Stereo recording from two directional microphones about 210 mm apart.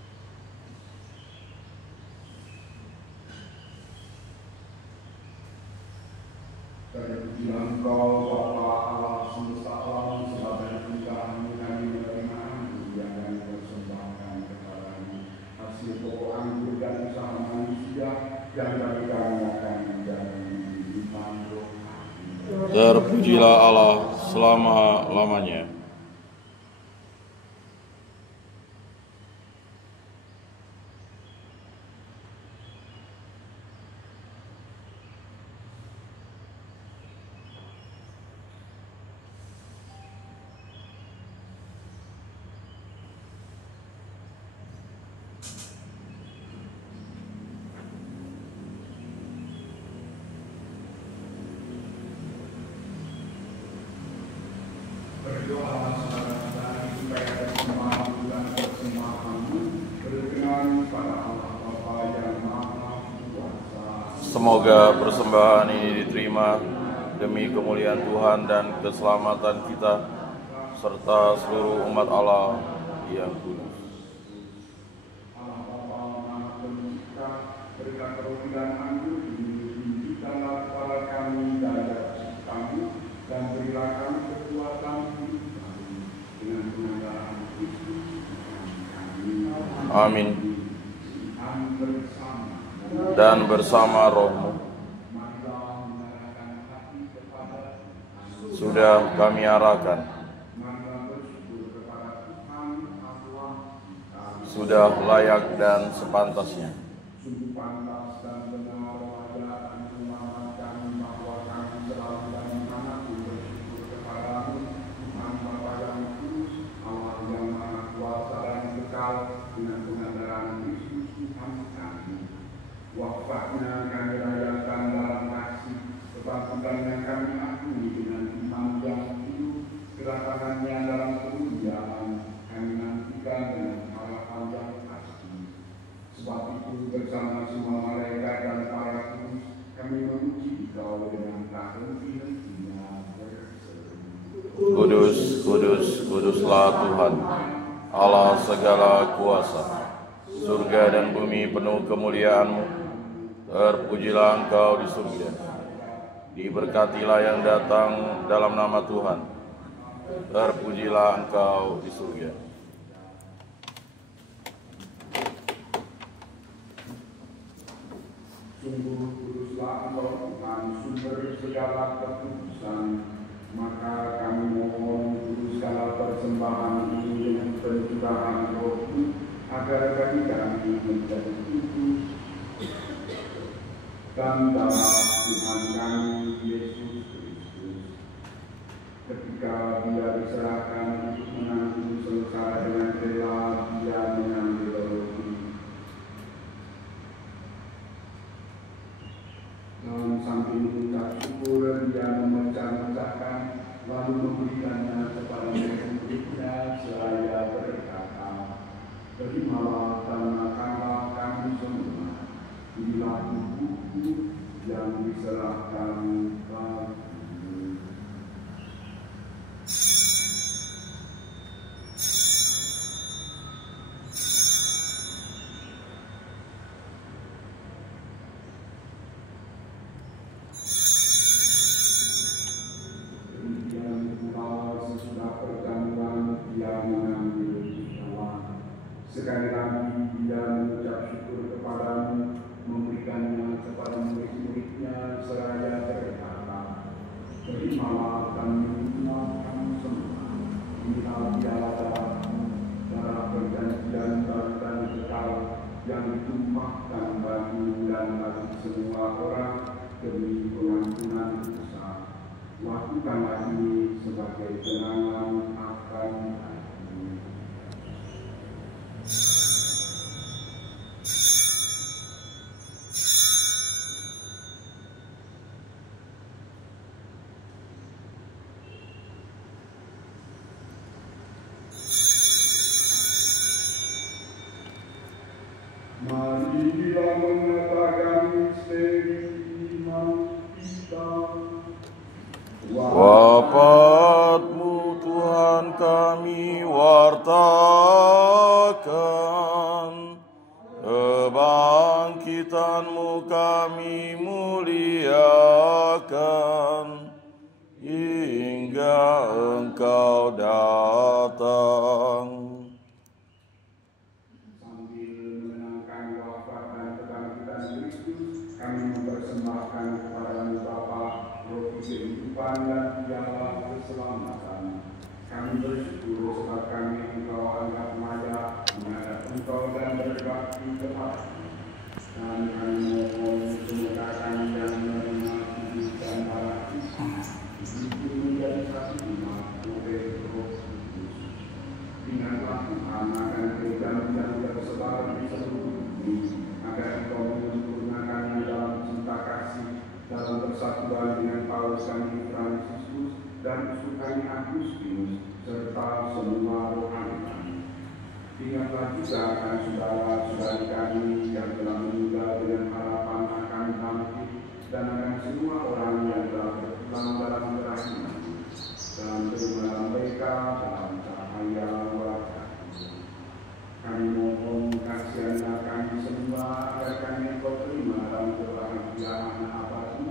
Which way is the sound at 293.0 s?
15° left (ahead or behind).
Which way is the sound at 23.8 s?
40° left (ahead or behind).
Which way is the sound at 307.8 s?
15° left (ahead or behind).